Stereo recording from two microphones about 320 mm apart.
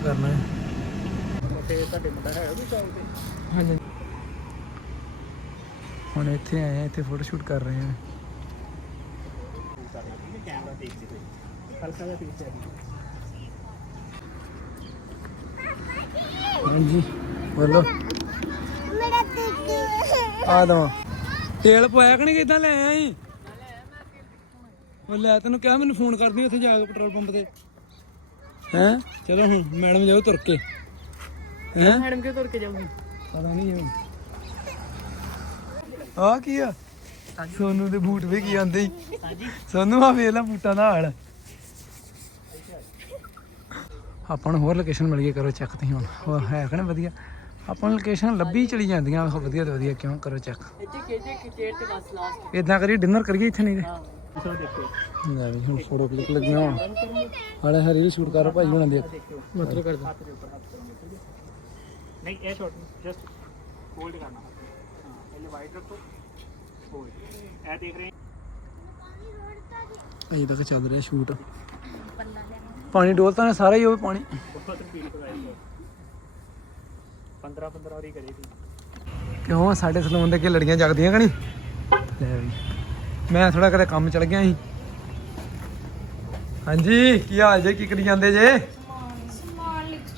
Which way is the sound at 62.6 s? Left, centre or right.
Centre.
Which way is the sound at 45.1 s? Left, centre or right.
Centre.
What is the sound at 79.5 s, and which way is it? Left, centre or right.
Speech, centre.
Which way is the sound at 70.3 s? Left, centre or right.
Centre.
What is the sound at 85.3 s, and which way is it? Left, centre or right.
Boat, centre.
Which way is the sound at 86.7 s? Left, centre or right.
Centre.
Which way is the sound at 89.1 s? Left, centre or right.
Centre.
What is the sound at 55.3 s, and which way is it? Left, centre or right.
Speech, centre.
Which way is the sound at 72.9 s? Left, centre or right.
Centre.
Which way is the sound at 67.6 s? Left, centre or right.
Centre.